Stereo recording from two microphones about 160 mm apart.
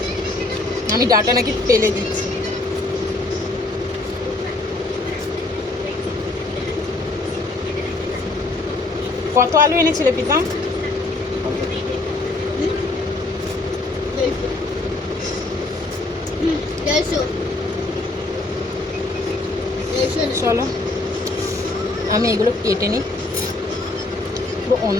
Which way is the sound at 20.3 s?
20° right (ahead or behind).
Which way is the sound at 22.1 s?
20° right (ahead or behind).